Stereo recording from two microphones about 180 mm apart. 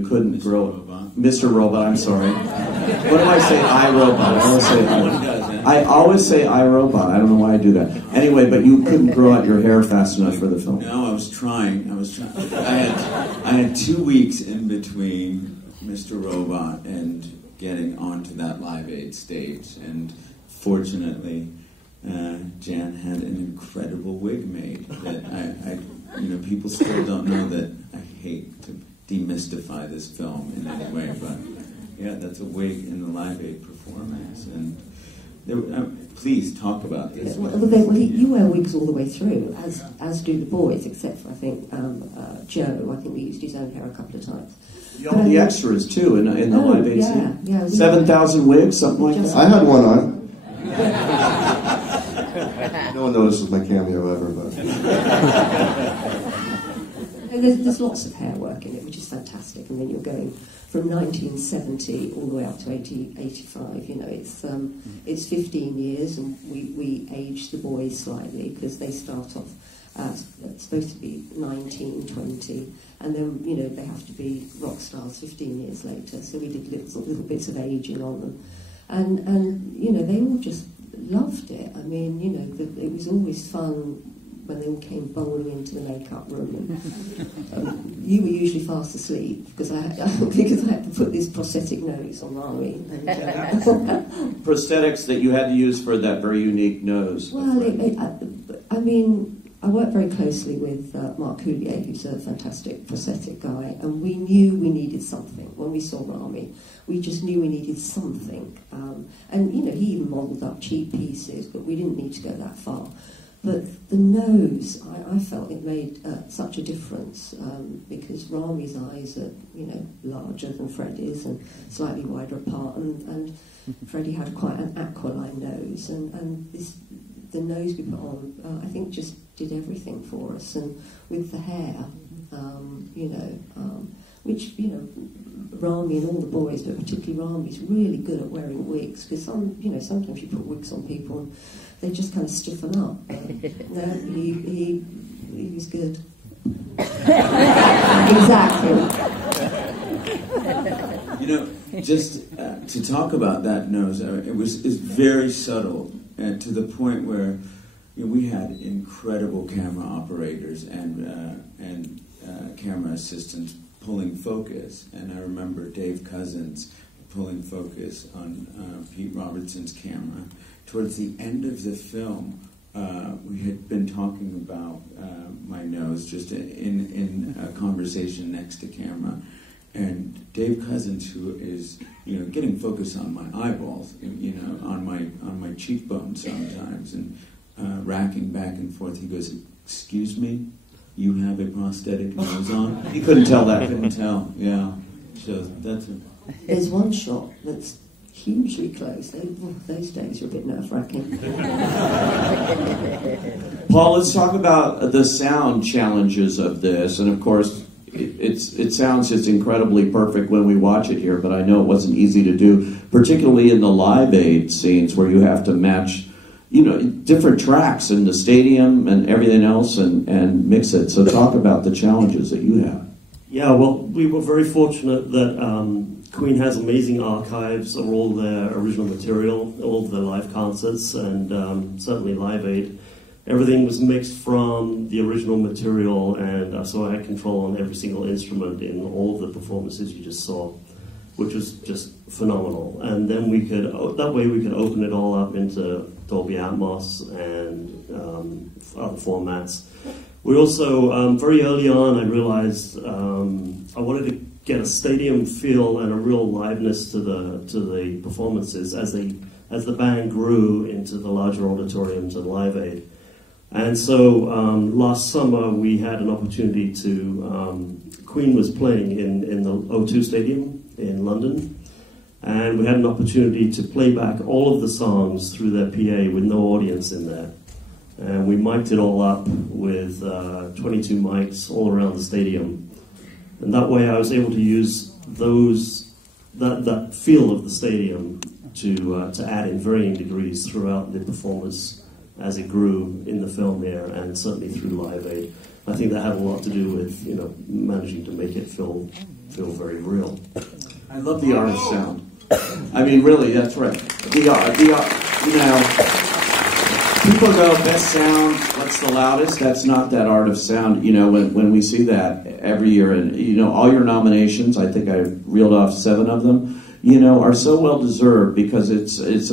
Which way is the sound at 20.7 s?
50° left (ahead or behind).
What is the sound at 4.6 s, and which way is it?
Speech, 35° left (ahead or behind).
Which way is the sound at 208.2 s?
40° left (ahead or behind).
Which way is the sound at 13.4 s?
35° left (ahead or behind).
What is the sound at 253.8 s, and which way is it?
Speech, 45° left (ahead or behind).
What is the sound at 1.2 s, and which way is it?
Speech, 35° left (ahead or behind).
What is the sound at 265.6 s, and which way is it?
Mantra, 40° left (ahead or behind).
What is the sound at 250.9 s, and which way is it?
Mantra, 40° left (ahead or behind).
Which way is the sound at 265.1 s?
45° left (ahead or behind).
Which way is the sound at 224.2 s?
40° left (ahead or behind).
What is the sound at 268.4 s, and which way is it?
Mantra, 40° left (ahead or behind).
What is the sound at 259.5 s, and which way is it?
Mantra, 40° left (ahead or behind).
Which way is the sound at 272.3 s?
40° left (ahead or behind).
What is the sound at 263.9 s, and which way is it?
Speech, 45° left (ahead or behind).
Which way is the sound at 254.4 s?
40° left (ahead or behind).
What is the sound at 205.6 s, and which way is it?
A man's voice, 40° left (ahead or behind).